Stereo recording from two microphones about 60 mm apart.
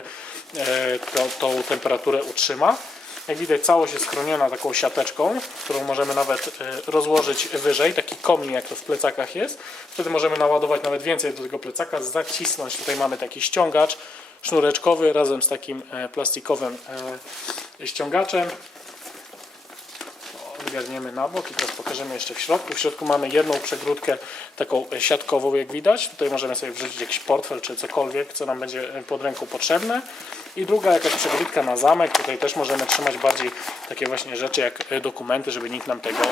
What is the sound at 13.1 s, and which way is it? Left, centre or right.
Speech, centre.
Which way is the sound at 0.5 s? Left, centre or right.
Centre.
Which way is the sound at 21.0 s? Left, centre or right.
Left.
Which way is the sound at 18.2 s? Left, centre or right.
Centre.